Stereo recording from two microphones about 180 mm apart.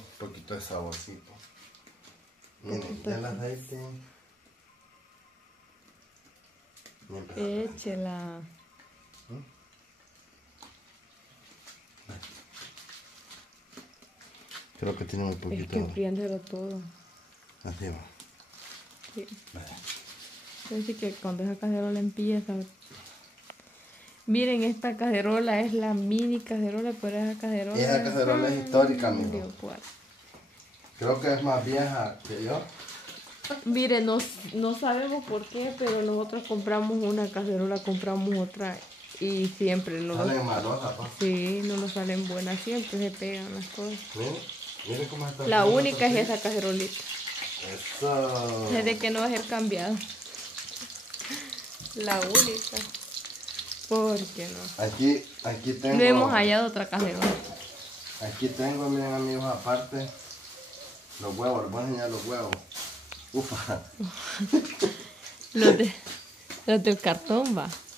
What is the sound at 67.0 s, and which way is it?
Speech, 10° right (ahead or behind).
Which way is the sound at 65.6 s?
Centre (ahead or behind).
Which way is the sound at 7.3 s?
5° left (ahead or behind).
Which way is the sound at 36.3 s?
15° left (ahead or behind).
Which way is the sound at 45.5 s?
5° left (ahead or behind).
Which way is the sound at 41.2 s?
10° left (ahead or behind).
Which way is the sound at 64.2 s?
Centre (ahead or behind).